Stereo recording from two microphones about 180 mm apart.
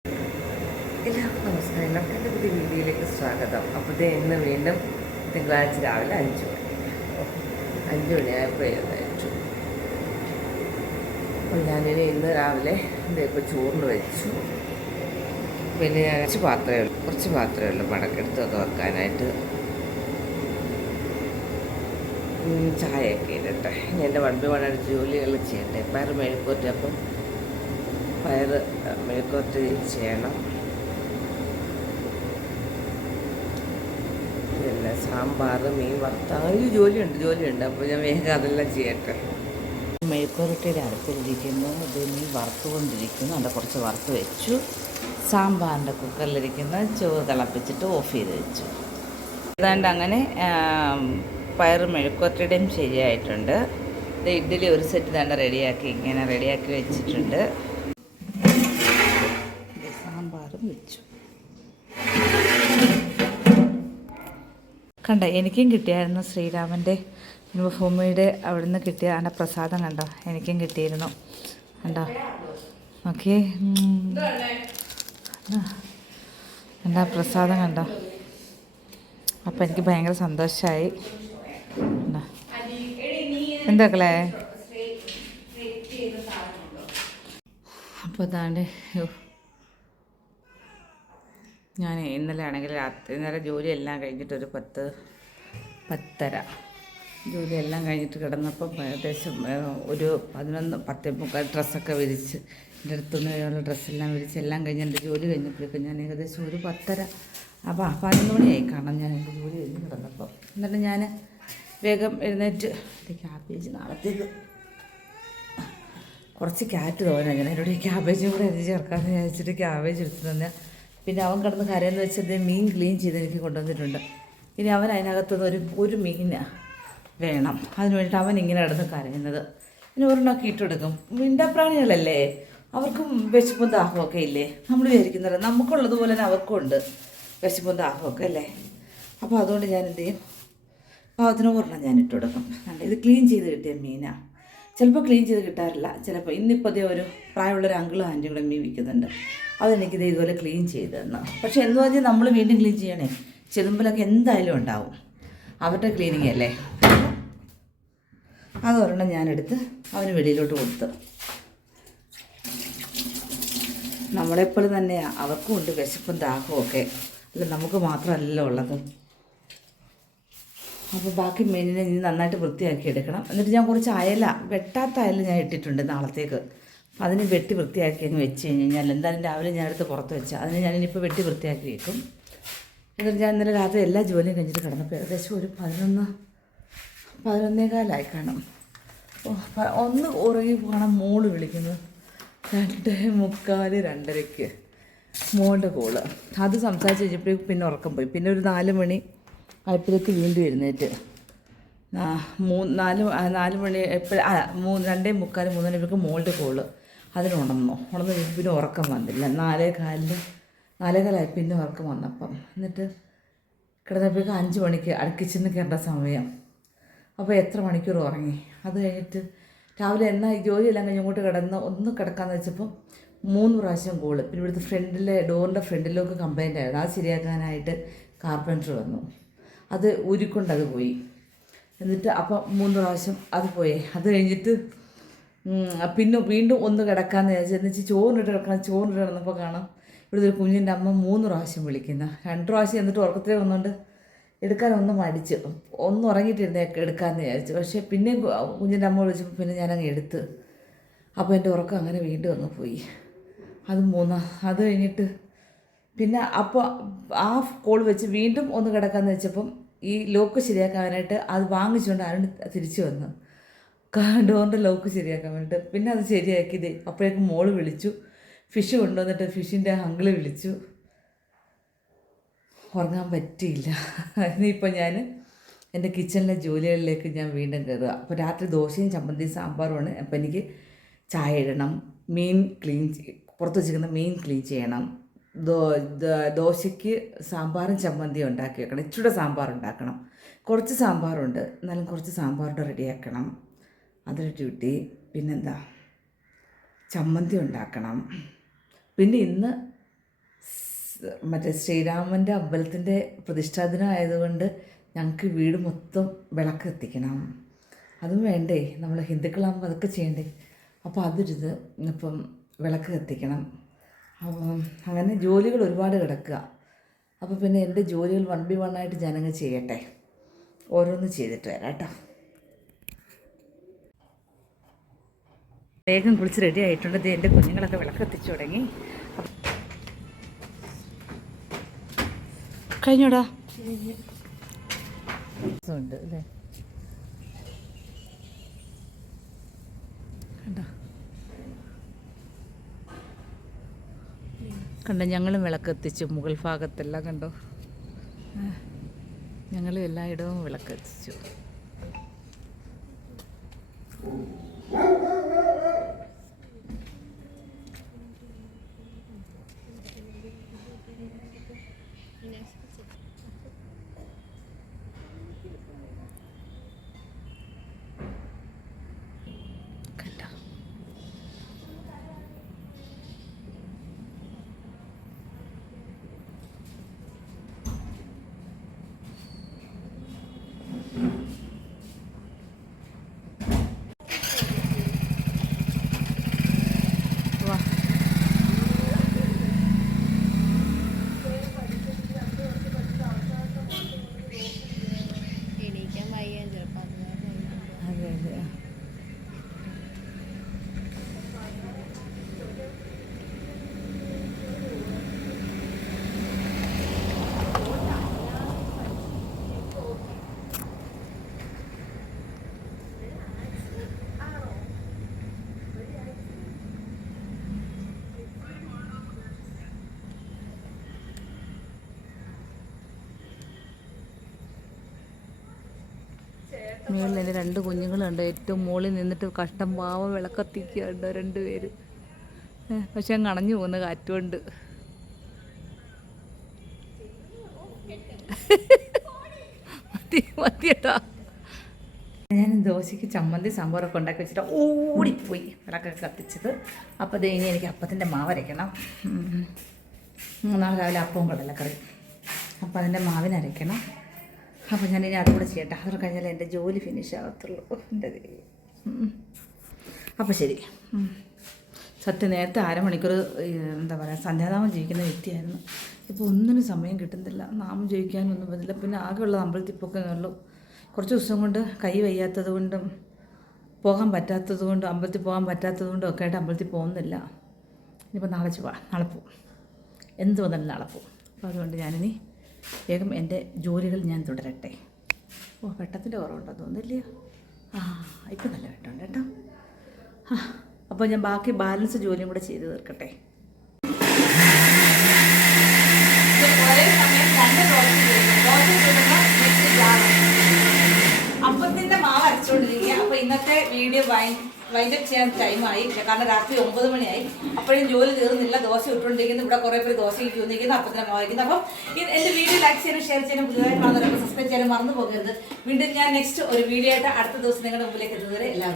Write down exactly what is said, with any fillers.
എല്ലാവർക്കും നമസ്കാരം. എല്ലാവർക്കും എൻ്റെ പുതിയ വീഡിയോയിലേക്ക് സ്വാഗതം. അപ്പോൾ ഇത് ഇന്ന് വീണ്ടും തിങ്കളാഴ്ച രാവിലെ അഞ്ച് മണി അഞ്ച് മണിയായപ്പോൾ എഴുന്നേറ്റു. അപ്പോൾ ഞാനിനി ഇന്ന് രാവിലെ ഇതിപ്പോൾ ചോറിന് വെച്ചു. പിന്നെ ഞാൻ കുറച്ച് പാത്രമേ ഉള്ളൂ കുറച്ച് പാത്രമേ ഉള്ളൂ മടക്കെടുത്തൊക്കെ വെക്കാനായിട്ട്. ചായയൊക്കെ ഇടട്ടെ. ഇനി എൻ്റെ വണ്ടി വളരെ ജോലികൾ ചെയ്യട്ടെ. പയർ മെഴുക്കുവരട്ടി, അപ്പം പയർ മെഴുക്കുവരട്ടി ചെയ്യണം. പിന്നെ സാമ്പാർ, മീൻ വറുത്ത, അങ്ങനെ ജോലിയുണ്ട് ജോലിയുണ്ട് അപ്പോൾ ഞാൻ വേഗം അതെല്ലാം ചെയ്യട്ടെ. മെഴുക്കുവരട്ടിയുടെ അടുപ്പിലിരിക്കുന്നു. ഇത് മീൻ വറുത്തുകൊണ്ടിരിക്കുന്നു. അവിടെ കുറച്ച് വറുത്ത് വെച്ചു. സാമ്പാറിൻ്റെ കുക്കറിലിരിക്കുന്ന ചോറ് തിളപ്പിച്ചിട്ട് ഓഫ് ചെയ്ത് വെച്ചു. ഏതാണ്ട് അങ്ങനെ പയർ മെഴുക്കുവരട്ടിയുടെയും ശരിയായിട്ടുണ്ട്. ഇത് ഇഡ്ഡലി ഒരു സെറ്റ് തന്നെ റെഡിയാക്കി ഇങ്ങനെ റെഡിയാക്കി വെച്ചിട്ടുണ്ട്. സാമ്പാറും വെച്ചു. കണ്ട, എനിക്കും കിട്ടിയായിരുന്നു ശ്രീരാമൻ്റെ ഭൂമിയുടെ അവിടെ നിന്ന് കിട്ടിയ അതിൻ്റെ പ്രസാദം. കണ്ടോ, എനിക്കും കിട്ടിയിരുന്നു. കണ്ടോ, ഓക്കെ, എന്താ പ്രസാദം കണ്ടോ. അപ്പം എനിക്ക് ഭയങ്കര സന്തോഷമായി. എന്താക്കളെ അപ്പോൾ അതാണ്ട് ഞാൻ ഇന്നലെ ആണെങ്കിൽ രാത്രി ഇന്നലെ ജോലിയെല്ലാം കഴിഞ്ഞിട്ടൊരു പത്ത് പത്തര ജോലിയെല്ലാം കഴിഞ്ഞിട്ട് കിടന്നപ്പം ഏകദേശം ഒരു പതിനൊന്ന് പത്തേ മുക്കാൽ ഡ്രസ്സൊക്കെ വിരിച്ച് എൻ്റെ അടുത്തുനിന്നുള്ള ഡ്രസ്സെല്ലാം വിരിച്ച് എല്ലാം കഴിഞ്ഞ് എൻ്റെ ജോലി കഴിഞ്ഞപ്പോഴേക്കും ഞാൻ ഏകദേശം ഒരു പത്തര അപ്പോൾ പതിനൊന്ന് മണിയായി കാണാം ഞാൻ എൻ്റെ ജോലി കഴിഞ്ഞ് കിടന്നപ്പം. എന്നിട്ട് ഞാൻ വേഗം എഴുന്നേറ്റ് ക്യാബേജ് നാളത്തേക്ക് കുറച്ച് ക്യാറ്റ് തോന്നാൻ ഞാൻ എന്നോട് ക്യാബേജും കൂടെ എഴുതി ചേർക്കാമെന്ന് വിചാരിച്ചിട്ട് ക്യാബേജ് എടുത്ത് തന്നാൽ. പിന്നെ അവൻ കിടന്ന് കരയെന്ന് വെച്ചത് മീൻ ക്ലീൻ ചെയ്ത് എനിക്ക് കൊണ്ടുവന്നിട്ടുണ്ട്. ഇനി അവൻ അതിനകത്തുനിന്ന് ഒരു ഒരു മീൻ വേണം. അതിന് വേണ്ടിയിട്ട് അവൻ ഇങ്ങനെ കിടന്ന് കരയുന്നത്. പിന്നെ ഒരെണ്ണമൊക്കെ ഇട്ടെടുക്കും. മിണ്ടാപ്രാണികളല്ലേ, അവർക്കും വിശപ്പും ദാഹമൊക്കെ ഇല്ലേ. നമ്മൾ വിചാരിക്കുന്നത് നമുക്കുള്ളതുപോലെ തന്നെ അവർക്കും ഉണ്ട് വിശപ്പും ദാഹമൊക്കെ അല്ലേ. അപ്പോൾ അതുകൊണ്ട് ഞാൻ എന്ത് ചെയ്യും, പാവത്തിന് ഒരെണ്ണം ഞാൻ ഇട്ട് കൊടുക്കും. ഇത് ക്ലീൻ ചെയ്ത് കിട്ടിയ മീനാണ്. ചിലപ്പോൾ ക്ലീൻ ചെയ്ത് കിട്ടാറില്ല. ചിലപ്പോൾ ഇന്നിപ്പോൾ അതേ ഒരു പ്രായമുള്ളൊരു അങ്കിളും ആൻറ്റിയും കൂടെ മീൻ വിൽക്കുന്നുണ്ട്. അതെനിക്കിത് ഇതുപോലെ ക്ലീൻ ചെയ്ത് തന്നു. പക്ഷേ എന്ന് പറഞ്ഞാൽ നമ്മൾ വീണ്ടും ക്ലീൻ ചെയ്യണേ. ചെതുമ്പലൊക്കെ എന്തായാലും ഉണ്ടാവും, അവരുടെ ക്ലീനിങ് അല്ലേ. അതൊരെണ്ണം ഞാനെടുത്ത് അവന് വെളിയിലോട്ട് കൊടുത്തു. നമ്മളെപ്പോലെ തന്നെയാണ് അവർക്കും ഉണ്ട് വിശപ്പും ദാഹവും ഒക്കെ. അല്ല നമുക്ക് മാത്രമല്ലല്ലോ ഉള്ളത്. അപ്പോൾ ബാക്കി മീനിനെ ഇനി നന്നായിട്ട് വൃത്തിയാക്കി എടുക്കണം. എന്നിട്ട് ഞാൻ കുറച്ച് അയല, വെട്ടാത്ത അയല ഞാൻ ഇട്ടിട്ടുണ്ട് നാളത്തേക്ക്. അപ്പോൾ അതിന് വെട്ടി വൃത്തിയാക്കി അങ്ങ് വെച്ച് കഴിഞ്ഞ് കഴിഞ്ഞാൽ എന്തായാലും രാവിലെ ഞാനെടുത്ത് പുറത്ത് വെച്ചാൽ അതിന് ഞാനിനിപ്പോൾ വെട്ടി വൃത്തിയാക്കി വെക്കും. എന്നിട്ട് ഞാൻ ഇന്നലെ രാത്രി എല്ലാ ജോലിയും കഴിഞ്ഞിട്ട് കിടന്നപ്പോൾ ഏകദേശം ഒരു പതിനൊന്ന് പതിനൊന്നേകാലായി കാണും. ഒന്ന് ഉറങ്ങി പോകണം. മോള് വിളിക്കുന്നത് രണ്ട് മുക്കാൽ രണ്ടരയ്ക്ക് മോളുടെ കോള്. അത് സംസാരിച്ച് കഴിഞ്ഞപ്പോഴേക്കും പിന്നെ ഉറക്കം പോയി. പിന്നെ ഒരു നാല് മണി ആയപ്പോഴേക്ക് വീണ്ടും എഴുന്നേറ്റ് മൂന്ന് നാല് നാല് മണി എപ്പോഴും ആ മൂന്ന് രണ്ടേ മുക്കാൽ മൂന്നരയ്ക്ക് മോളുടെ കോള്. അതിന് ഉണർന്നോ ഉണർന്ന് കഴിഞ്ഞ് പിന്നെ ഉറക്കം വന്നില്ല. നാലേ കാലിൽ നാലേകാലായി പിന്നെ ഉറക്കം വന്നപ്പം. എന്നിട്ട് കിടന്നപ്പോഴേക്കും അഞ്ച് മണിക്ക് അടുക്കിച്ചെന്ന് കയറേണ്ട സമയം. അപ്പോൾ എത്ര മണിക്കൂർ ഉറങ്ങി. അത് കഴിഞ്ഞിട്ട് രാവിലെ എന്നാൽ ജോലിയെല്ലാം കഴിഞ്ഞ് അങ്ങോട്ട് കിടന്ന് ഒന്ന് കിടക്കാമെന്ന് വെച്ചപ്പോൾ മൂന്ന് പ്രാവശ്യം കോള്. പിന്നെ ഇവിടുത്തെ ഫ്രണ്ടിലെ ഡോറിൻ്റെ ഫ്രണ്ടിലൊക്കെ കംപ്ലൈൻ്റ് ആയിരുന്നു. അത് ശരിയാക്കാനായിട്ട് കാർപ്പൻറ്റർ വന്നു. അത് ഊരിക്കൊണ്ടത് പോയി. എന്നിട്ട് അപ്പം മൂന്ന് പ്രാവശ്യം അത് പോയി. അത് കഴിഞ്ഞിട്ട് പിന്നെ വീണ്ടും ഒന്ന് കിടക്കാമെന്ന് വിചാരിച്ചു. എന്ന് വെച്ചാൽ ചോറിനിട്ട് കിടക്കണം. ചോറിനിട്ട് കിടന്നപ്പോൾ കാണാം ഇവിടുത്തെ ഒരു കുഞ്ഞിൻ്റെ അമ്മ മൂന്ന് പ്രാവശ്യം വിളിക്കുന്ന. രണ്ട് പ്രാവശ്യം എന്നിട്ട് ഉറക്കത്തിൽ വന്നുകൊണ്ട് എടുക്കാനൊന്നും മടിച്ച് ഒന്നും ഉറങ്ങിയിട്ടിരുന്നേ എടുക്കാമെന്ന് വിചാരിച്ചു. പക്ഷേ പിന്നെയും കുഞ്ഞിൻ്റെ അമ്മ വിളിച്ചപ്പോൾ പിന്നെ ഞാനങ്ങ് എടുത്ത്. അപ്പോൾ എൻ്റെ ഉറക്കം അങ്ങനെ വീണ്ടും അങ്ങ് പോയി. അത് മൂന്നാം അത് കഴിഞ്ഞിട്ട് പിന്നെ അപ്പോൾ ആ കോൾ വെച്ച് വീണ്ടും ഒന്ന് കിടക്കാമെന്ന് വെച്ചപ്പം ഈ ലോക്ക് ശരിയാക്കാനായിട്ട് അത് വാങ്ങിച്ചുകൊണ്ട് അവന് തിരിച്ചു വന്നു. ഡോറിൻ്റെ ലോക്ക് ശരിയാക്കാൻ വേണ്ടിയിട്ട്. പിന്നെ അത് ശരിയാക്കിയത് അപ്പോഴേക്കും മോള് വിളിച്ചു. ഫിഷ് കൊണ്ടുവന്നിട്ട് ഫിഷിൻ്റെ അങ്കിള് വിളിച്ചു. ഉറങ്ങാൻ പറ്റിയില്ല. ഇനിയിപ്പോൾ ഞാൻ എൻ്റെ കിച്ചണിലെ ജോലികളിലേക്ക് ഞാൻ വീണ്ടും കയറുക. അപ്പോൾ രാത്രി ദോശയും ചമ്മന്തിയും സാമ്പാറുമാണ്. അപ്പോൾ എനിക്ക് ചായ ഇടണം, മീൻ ക്ലീൻ പുറത്ത് വെച്ചിരിക്കുന്ന മീൻ ക്ലീൻ ചെയ്യണം, ദോ ദോശയ്ക്ക് സാമ്പാറും ചമ്മന്തിയും ഉണ്ടാക്കി വെക്കണം, ഇച്ചിരി സാമ്പാർ ഉണ്ടാക്കണം, കുറച്ച് സാമ്പാറുണ്ട് എന്നാലും കുറച്ച് സാമ്പാറുടെ റെഡിയാക്കണം, അതൊരു ഡ്യൂട്ടി. പിന്നെന്താ, ചമ്മന്തി ഉണ്ടാക്കണം. പിന്നെ ഇന്ന് മറ്റേ ശ്രീരാമൻ്റെ അമ്പലത്തിൻ്റെ പ്രതിഷ്ഠാദിനം ആയതുകൊണ്ട് ഞങ്ങൾക്ക് വീട് മൊത്തം വിളക്ക് എത്തിക്കണം. അതും വേണ്ടേ, നമ്മൾ ഹിന്ദുക്കളാകുമ്പോൾ അതൊക്കെ ചെയ്യണ്ടേ. അപ്പോൾ അതൊരിത് ഇപ്പം വിളക്ക് കത്തിക്കണം. അപ്പം അങ്ങനെ ജോലികൾ ഒരുപാട് കിടക്കുക. അപ്പോൾ പിന്നെ എൻ്റെ ജോലികൾ വൺ ബൈ വൺ ആയിട്ട് ഞാനങ്ങ് ചെയ്യട്ടെ, ഓരോന്ന് ചെയ്തിട്ട് വരാം കേട്ടോ. വേഗം കുളിച്ച് റെഡി ആയിട്ടുണ്ട്. എൻ്റെ കുഞ്ഞുങ്ങളൊക്കെ വിളക്ക് കത്തിച്ചു തുടങ്ങി. കഴിഞ്ഞോടാ ഉണ്ട് അല്ലേ, കണ്ടോ കണ്ടോ ഞങ്ങളും വിളക്കെത്തിച്ചു. മുകൾ ഭാഗത്തെല്ലാം കണ്ടോ, ഞങ്ങൾ എല്ലായിടവും വിളക്കെത്തിച്ചു. മേളിൽ എൻ്റെ രണ്ട് കുഞ്ഞുങ്ങളുണ്ട്. ഏറ്റവും മുകളിൽ നിന്നിട്ട് കഷ്ടം പാവം വിളക്കത്തിക്കുന്നുണ്ട് രണ്ട് പേര്. പക്ഷെ അങ്ങ് അണഞ്ഞു പോകുന്ന കാറ്റുകൊണ്ട്. മതി മതിയട്ടാ. ഞാൻ ദോശയ്ക്ക് ചമ്മന്തി സാമ്പാറൊക്കെ ഉണ്ടാക്കി വെച്ചിട്ട് ഓടിപ്പോയി വിളക്കൊക്കെ കത്തിച്ചത്. അപ്പോൾ ഇത് ഇനി എനിക്ക് അപ്പത്തിൻ്റെ മാവ് അരയ്ക്കണം. നാളെ രാവിലെ അപ്പവും കടലക്കറി. അപ്പോൾ അതിൻ്റെ മാവിനരയ്ക്കണം. അപ്പോൾ ഞാനിനി അതുകൂടെ ചെയ്യട്ടെ. അത് കഴിഞ്ഞാൽ എൻ്റെ ജോലി ഫിനിഷ് ആകത്തുള്ളൂ. എൻ്റെ ദൈവം. അപ്പോൾ ശരി. സത്യം നേരത്തെ അരമണിക്കൂർ എന്താ പറയുക സന്ധ്യാനാമം ജയിക്കുന്ന വ്യക്തിയായിരുന്നു. ഇപ്പോൾ ഒന്നിനും സമയം കിട്ടുന്നില്ല. നാമം ജയിക്കാനൊന്നും പറ്റില്ല. പിന്നെ ആകെയുള്ള അമ്പലത്തിൽ പോക്കുന്നുള്ളൂ. കുറച്ച് ദിവസം കൊണ്ട് കൈ വയ്യാത്തത് കൊണ്ടും പോകാൻ പറ്റാത്തത് കൊണ്ടും അമ്പലത്തിൽ പോകാൻ പറ്റാത്തത് കൊണ്ടും ഒക്കെ ആയിട്ട് അമ്പലത്തിൽ പോകുന്നില്ല. ഇനിയിപ്പോൾ നാളെ ചൊവ്വ നാളെ പോവും, എന്ത് വന്നാലും നാളെ പോവും. അപ്പോൾ അതുകൊണ്ട് ഞാനിനി വേഗം എൻ്റെ ജോലികൾ ഞാൻ തുടരട്ടെ. ഓ വെട്ടത്തിൻ്റെ കുറവുണ്ടോ തോന്നില്ല. ആ ഇപ്പം നല്ല വെട്ടമുണ്ട് കേട്ടോ. ആ അപ്പോൾ ഞാൻ ബാക്കി ബാലൻസ് ജോലിയും കൂടെ ചെയ്ത് തീർക്കട്ടെ. അപ്പത്തിൻ്റെ മാവ് അരച്ചുകൊണ്ടിരിക്കുക. അപ്പോൾ ഇന്നത്തെ വീഡിയോ വൈ വൈൻഡപ്പ് ചെയ്യാൻ ടൈമായി. കാരണം രാത്രി ഒമ്പത് മണിയായി. അപ്പോഴും ജോലി തീർന്നില്ല. ദോശ ഇട്ടുകൊണ്ടിരിക്കുന്നു. ഇവിടെ കുറേ പേര് ദോശ ഇട്ട് വന്നിരിക്കുന്നു. അപ്പത്തിൻ്റെ മാവ് വയ്ക്കുന്നു. അപ്പം എൻ്റെ വീഡിയോ ലൈക്ക് ചെയ്യാനും ഷെയർ ചെയ്യാനും പുതിയതായി കാണുന്നവരൊക്കെ സബ്സ്ക്രൈബ് ചെയ്യാനും മറന്നു പോകരുത്. വീണ്ടും ഞാൻ നെക്സ്റ്റ് ഒരു വീഡിയോ ആയിട്ട് അടുത്ത ദിവസം നിങ്ങളുടെ മുമ്പിലേക്ക് എത്തുന്നവരെ എല്ലാവരും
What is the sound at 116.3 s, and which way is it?
A woman's voice, 15° left (ahead or behind).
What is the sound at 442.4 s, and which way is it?
A woman's voice, 10° left (ahead or behind).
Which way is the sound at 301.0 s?
5° left (ahead or behind).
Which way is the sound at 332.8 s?
5° left (ahead or behind).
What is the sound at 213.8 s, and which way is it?
A woman's voice, 5° left (ahead or behind).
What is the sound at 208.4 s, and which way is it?
Speech, 5° left (ahead or behind).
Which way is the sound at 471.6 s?
5° left (ahead or behind).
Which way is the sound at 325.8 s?
15° left (ahead or behind).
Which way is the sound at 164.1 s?
10° left (ahead or behind).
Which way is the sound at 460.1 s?
10° left (ahead or behind).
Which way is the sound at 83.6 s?
Centre (ahead or behind).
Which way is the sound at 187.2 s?
10° left (ahead or behind).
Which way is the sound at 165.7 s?
Centre (ahead or behind).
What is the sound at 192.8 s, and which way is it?
Speech, centre (ahead or behind).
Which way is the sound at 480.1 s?
5° left (ahead or behind).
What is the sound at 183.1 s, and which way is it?
Speech, centre (ahead or behind).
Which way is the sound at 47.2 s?
Centre (ahead or behind).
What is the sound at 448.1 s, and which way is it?
Speech, centre (ahead or behind).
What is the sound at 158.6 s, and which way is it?
A woman's voice, 5° right (ahead or behind).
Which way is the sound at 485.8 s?
5° left (ahead or behind).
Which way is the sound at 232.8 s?
Centre (ahead or behind).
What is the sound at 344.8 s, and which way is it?
Speech, centre (ahead or behind).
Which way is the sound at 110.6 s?
5° right (ahead or behind).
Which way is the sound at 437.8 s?
Centre (ahead or behind).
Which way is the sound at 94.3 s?
5° left (ahead or behind).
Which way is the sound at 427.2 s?
20° left (ahead or behind).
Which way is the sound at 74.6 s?
25° left (ahead or behind).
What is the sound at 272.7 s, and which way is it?
Speech, 5° left (ahead or behind).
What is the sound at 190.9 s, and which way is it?
Speech, 20° left (ahead or behind).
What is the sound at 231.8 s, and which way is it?
Speech, 10° left (ahead or behind).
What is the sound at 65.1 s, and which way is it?
Speech, centre (ahead or behind).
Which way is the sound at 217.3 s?
5° left (ahead or behind).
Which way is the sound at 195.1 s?
60° left (ahead or behind).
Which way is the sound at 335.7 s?
15° right (ahead or behind).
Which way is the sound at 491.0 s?
Centre (ahead or behind).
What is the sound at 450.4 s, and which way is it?
A woman's voice, 5° left (ahead or behind).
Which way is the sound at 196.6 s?
5° left (ahead or behind).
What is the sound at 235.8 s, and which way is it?
Speech, 5° left (ahead or behind).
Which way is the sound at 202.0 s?
5° left (ahead or behind).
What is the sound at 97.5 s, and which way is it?
Speech, centre (ahead or behind).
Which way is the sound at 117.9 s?
5° left (ahead or behind).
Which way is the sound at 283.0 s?
5° left (ahead or behind).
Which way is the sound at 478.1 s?
5° right (ahead or behind).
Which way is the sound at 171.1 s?
Centre (ahead or behind).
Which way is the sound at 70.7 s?
5° left (ahead or behind).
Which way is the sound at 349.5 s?
Centre (ahead or behind).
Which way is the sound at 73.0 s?
Centre (ahead or behind).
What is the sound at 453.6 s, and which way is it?
A woman's voice, 5° left (ahead or behind).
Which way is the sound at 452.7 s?
15° left (ahead or behind).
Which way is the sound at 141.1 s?
Centre (ahead or behind).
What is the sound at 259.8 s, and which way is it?
A woman's voice, 5° left (ahead or behind).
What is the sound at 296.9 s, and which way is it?
Speech, centre (ahead or behind).